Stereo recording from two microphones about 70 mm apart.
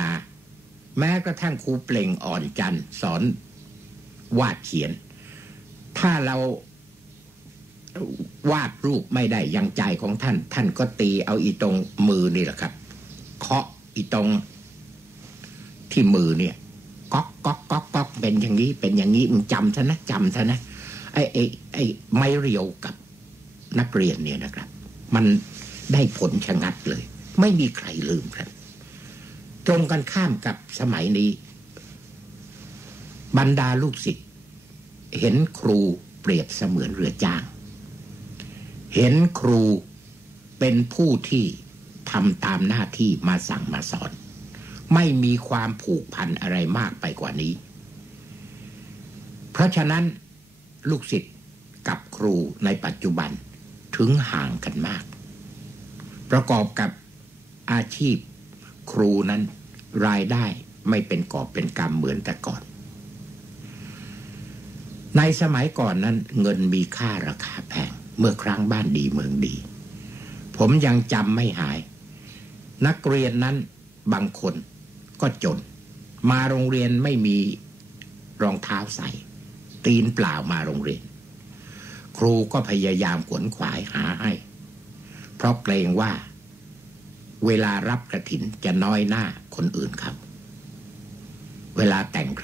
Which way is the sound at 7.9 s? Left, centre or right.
Right.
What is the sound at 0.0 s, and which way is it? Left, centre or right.
Quack, right.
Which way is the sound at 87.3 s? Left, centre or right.
Right.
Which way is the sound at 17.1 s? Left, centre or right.
Right.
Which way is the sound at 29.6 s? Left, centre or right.
Right.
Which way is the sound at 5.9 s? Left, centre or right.
Right.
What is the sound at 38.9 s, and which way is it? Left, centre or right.
Speech, right.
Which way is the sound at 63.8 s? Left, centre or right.
Right.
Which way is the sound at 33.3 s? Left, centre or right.
Right.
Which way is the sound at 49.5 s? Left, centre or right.
Right.